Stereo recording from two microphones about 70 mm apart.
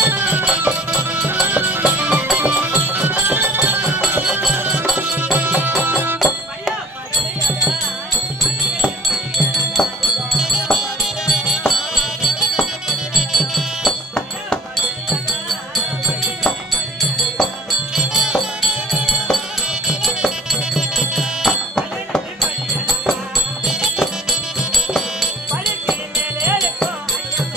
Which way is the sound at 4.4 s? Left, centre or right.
Centre.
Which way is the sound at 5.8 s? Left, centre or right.
Right.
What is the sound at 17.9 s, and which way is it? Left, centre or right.
Music, centre.